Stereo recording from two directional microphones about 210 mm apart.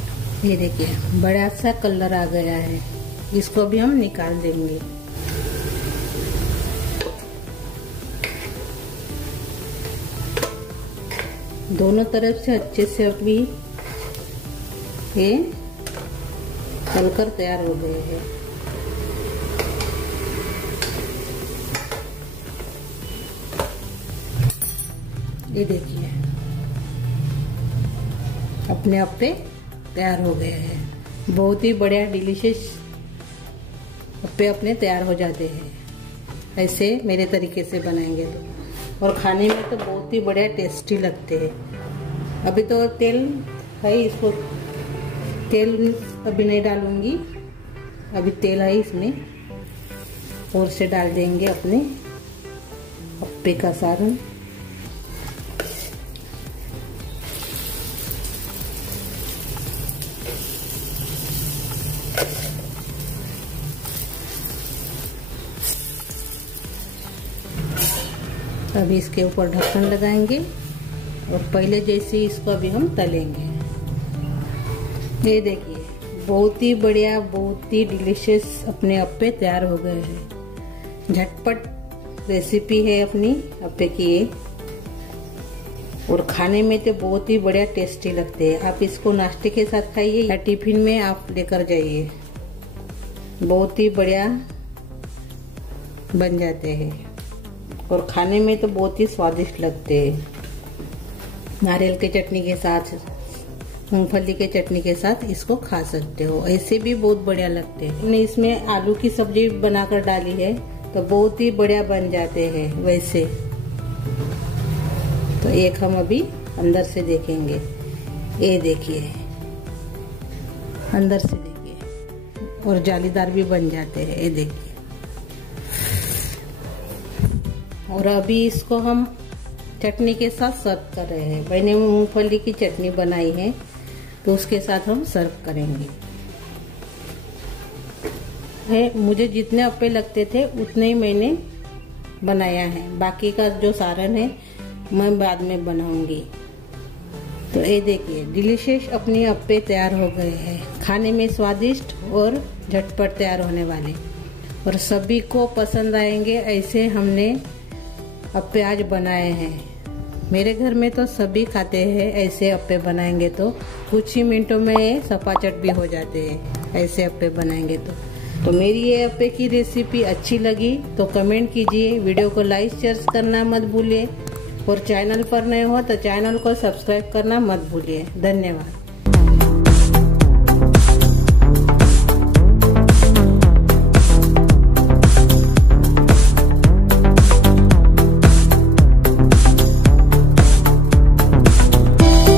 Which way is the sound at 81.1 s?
45° left (ahead or behind).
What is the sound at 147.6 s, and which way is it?
Speech, 45° left (ahead or behind).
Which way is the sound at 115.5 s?
40° left (ahead or behind).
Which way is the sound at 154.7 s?
45° left (ahead or behind).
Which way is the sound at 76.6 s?
40° left (ahead or behind).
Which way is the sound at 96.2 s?
50° left (ahead or behind).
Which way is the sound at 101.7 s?
40° left (ahead or behind).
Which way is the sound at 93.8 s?
40° left (ahead or behind).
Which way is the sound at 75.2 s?
50° left (ahead or behind).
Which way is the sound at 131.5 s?
35° left (ahead or behind).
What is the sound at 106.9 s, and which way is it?
A woman's voice, 50° left (ahead or behind).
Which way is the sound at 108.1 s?
30° left (ahead or behind).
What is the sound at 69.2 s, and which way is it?
A woman's voice, 50° left (ahead or behind).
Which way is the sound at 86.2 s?
35° left (ahead or behind).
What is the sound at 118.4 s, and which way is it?
A woman's voice, 40° left (ahead or behind).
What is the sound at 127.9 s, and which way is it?
A woman's voice, 40° left (ahead or behind).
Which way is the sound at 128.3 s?
35° left (ahead or behind).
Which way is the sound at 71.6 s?
50° left (ahead or behind).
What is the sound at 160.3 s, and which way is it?
A woman's voice, 50° left (ahead or behind).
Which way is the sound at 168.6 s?
40° left (ahead or behind).